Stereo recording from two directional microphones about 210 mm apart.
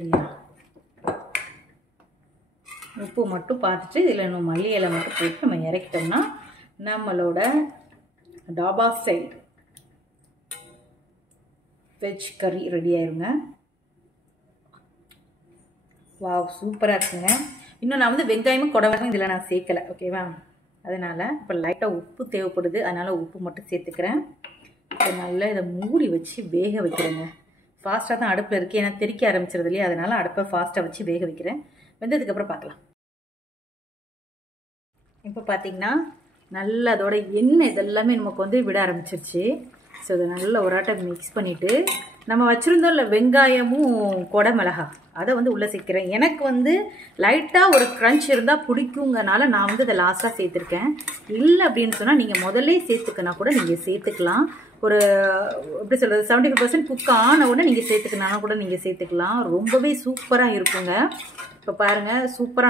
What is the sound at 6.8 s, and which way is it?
A woman's voice, 25° right (ahead or behind).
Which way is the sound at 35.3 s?
5° left (ahead or behind).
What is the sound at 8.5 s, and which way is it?
A woman's voice, 20° right (ahead or behind).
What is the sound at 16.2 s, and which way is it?
A woman's voice, centre (ahead or behind).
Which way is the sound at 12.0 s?
25° right (ahead or behind).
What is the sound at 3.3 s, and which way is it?
A woman's voice, 25° right (ahead or behind).